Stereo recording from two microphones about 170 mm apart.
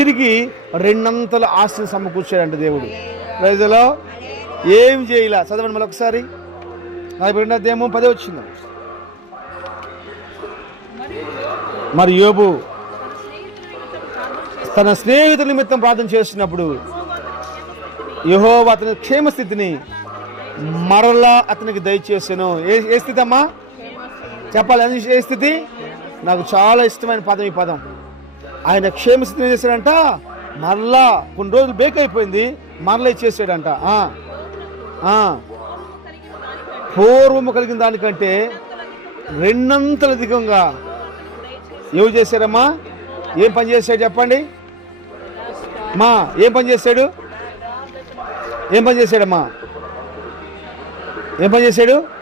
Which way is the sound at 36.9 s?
40° right (ahead or behind).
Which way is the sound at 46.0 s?
40° right (ahead or behind).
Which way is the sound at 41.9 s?
40° right (ahead or behind).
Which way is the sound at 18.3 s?
40° right (ahead or behind).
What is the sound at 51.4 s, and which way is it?
A man's voice, 45° right (ahead or behind).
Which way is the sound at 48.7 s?
45° right (ahead or behind).